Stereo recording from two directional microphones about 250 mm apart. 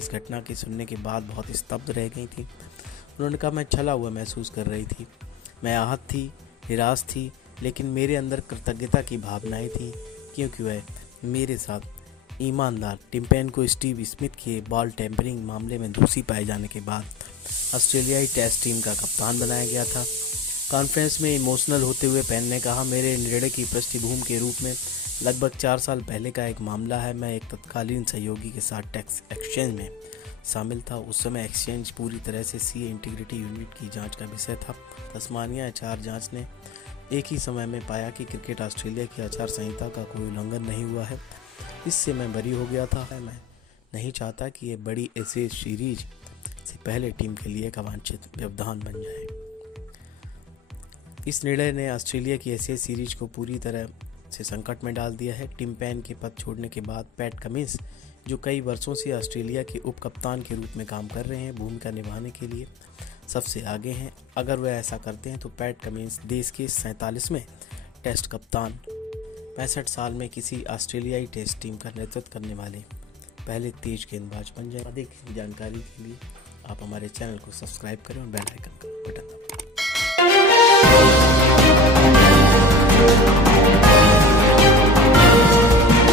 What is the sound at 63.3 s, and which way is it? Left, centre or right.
A man's voice, left.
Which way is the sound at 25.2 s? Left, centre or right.
Left.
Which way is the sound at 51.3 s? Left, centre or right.
Left.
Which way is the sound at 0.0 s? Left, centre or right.
Left.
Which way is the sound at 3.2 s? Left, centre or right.
Left.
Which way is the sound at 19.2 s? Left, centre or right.
Left.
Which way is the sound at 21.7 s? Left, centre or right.
Left.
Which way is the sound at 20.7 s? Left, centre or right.
Left.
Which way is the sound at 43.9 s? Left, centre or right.
Left.